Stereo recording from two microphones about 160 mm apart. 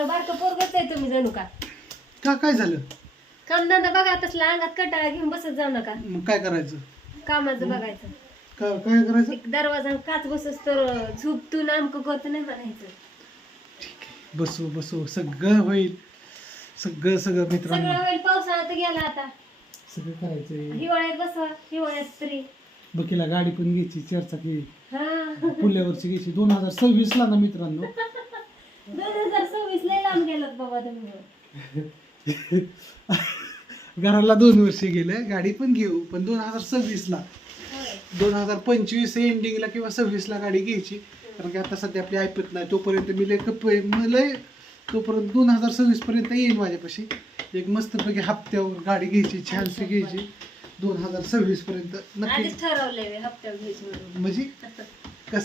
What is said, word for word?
बारकं पोरगच आहे तुम्ही जणू का का काय झालं काम धंदा बघा तसला अंगात कटाळा घेऊन बसत जाऊ नका मग काय करायचं कामाचं बघायचं काय काय करायचं दरवाजा काच बसस तर झोपतून आमक करत नाही म्हणायचं बसू बसू सगळं होईल सगळं सगळं मित्रांनो सगळं होईल पावसाळ्यात गेला आता सगळं करायचं हिवाळ्यात बसा हिवाळ्यात तरी बकीला गाडी पण घ्यायची चारचाकी पुढल्या वर्षी घ्यायची दोन हजार सव्वीस ला ना मित्रांनो दोन हजार सव्वीस ला लांब गेलात बाबा तुम्ही घराला दोन वर्ष गेले गाडी पण घेऊ पण दोन हजार सव्वीस ला दोन हजार पंचवीस एंडिंगला किंवा सव्वीस ला गाडी घ्यायची कारण की आता सध्या आपली ऐपत नाही तोपर्यंत मी लय लय तोपर्यंत दोन हजार सव्वीस पर्यंत येईल माझ्यापाशी एक मस्तपैकी हप्त्यावर गाडी घ्यायची छानशी घ्यायची दोन हजार सव्वीस पर्यंत नक्की ठरवलंय हप्त्यावर घ्यायची म्हणजे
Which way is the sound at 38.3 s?
5° right (ahead or behind).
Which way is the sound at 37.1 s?
10° right (ahead or behind).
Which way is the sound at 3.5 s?
25° left (ahead or behind).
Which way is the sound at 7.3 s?
20° left (ahead or behind).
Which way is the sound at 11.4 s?
20° left (ahead or behind).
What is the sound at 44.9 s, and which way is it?
Speech, 5° right (ahead or behind).